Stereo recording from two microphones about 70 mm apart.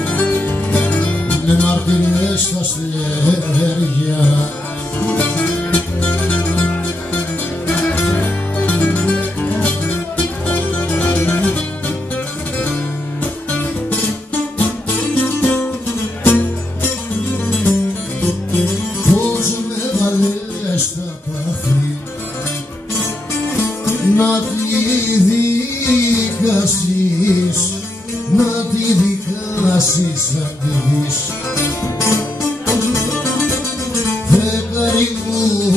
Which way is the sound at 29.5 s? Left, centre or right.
Left.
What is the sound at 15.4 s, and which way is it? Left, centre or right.
Music, left.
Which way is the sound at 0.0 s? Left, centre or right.
Left.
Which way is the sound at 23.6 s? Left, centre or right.
Left.